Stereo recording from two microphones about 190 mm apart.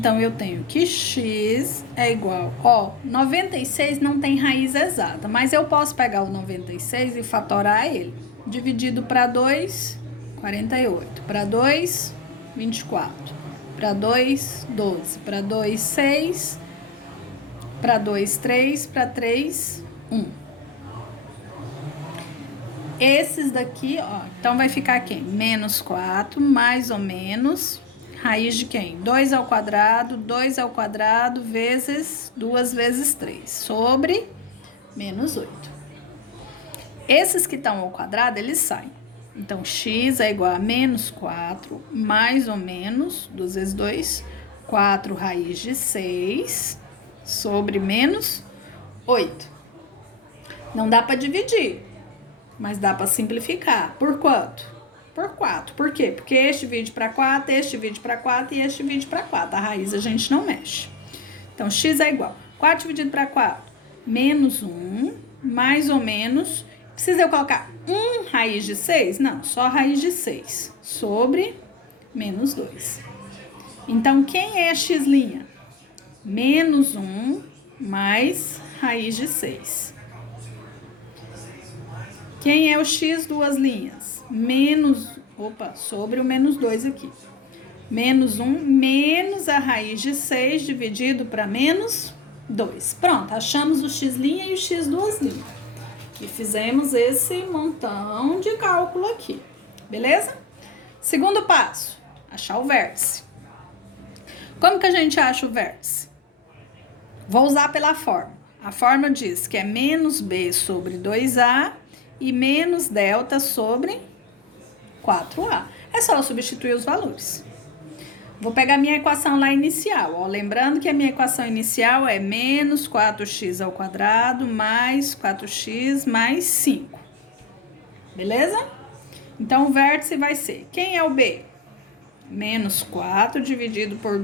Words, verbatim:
Então, eu tenho que x é igual, ó, noventa e seis não tem raiz exata, mas eu posso pegar o noventa e seis e fatorar ele. Dividido para dois, quarenta e oito. Para dois, vinte e quatro. Para dois, doze. Para dois, seis. Para dois, três. Para três, um. Esses daqui, ó, então vai ficar quem? Menos quatro, mais ou menos... Raiz de quem? dois ao quadrado, dois ao quadrado, vezes duas vezes três, sobre menos oito. Esses que estão ao quadrado, eles saem. Então, x é igual a menos quatro, mais ou menos, duas vezes dois, quatro raiz de seis, sobre menos oito. Não dá para dividir, mas dá para simplificar. Por quanto? Por quatro. Por quê? Porque este divide para quatro, este divide para quatro e este divide para quatro. A raiz a gente não mexe. Então, x é igual. quatro dividido para quatro, menos um, mais ou menos. Precisa eu colocar um raiz de seis? Não, só raiz de seis. Sobre menos dois. Então, quem é x'? Menos um mais raiz de seis. Quem é o x duas linhas? Menos, opa, sobre o menos dois aqui. Menos um menos a raiz de seis dividido para menos dois. Pronto, achamos o x' e o x duas linhas. E fizemos esse montão de cálculo aqui, beleza? Segundo passo, achar o vértice. Como que a gente acha o vértice? Vou usar pela fórmula. A fórmula diz que é menos b sobre dois a e menos delta sobre quatro a. É só eu substituir os valores. Vou pegar minha equação lá inicial, ó. Lembrando que a minha equação inicial é menos quatro x ao quadrado mais quatro x mais cinco. Beleza? Então, o vértice vai ser, quem é o b? Menos quatro dividido por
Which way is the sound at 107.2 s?
45° left (ahead or behind).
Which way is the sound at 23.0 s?
40° left (ahead or behind).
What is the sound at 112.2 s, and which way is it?
A woman's voice, 50° left (ahead or behind).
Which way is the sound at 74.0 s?
45° left (ahead or behind).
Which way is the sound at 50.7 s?
40° left (ahead or behind).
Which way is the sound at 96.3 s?
35° left (ahead or behind).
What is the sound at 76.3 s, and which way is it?
A woman's voice, 45° left (ahead or behind).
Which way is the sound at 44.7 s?
50° left (ahead or behind).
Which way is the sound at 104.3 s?
55° left (ahead or behind).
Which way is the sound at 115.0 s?
40° left (ahead or behind).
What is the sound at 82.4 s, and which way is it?
A woman's voice, 45° left (ahead or behind).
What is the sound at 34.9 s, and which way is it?
A woman's voice, 40° left (ahead or behind).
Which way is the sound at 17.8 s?
50° left (ahead or behind).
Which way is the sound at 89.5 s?
45° left (ahead or behind).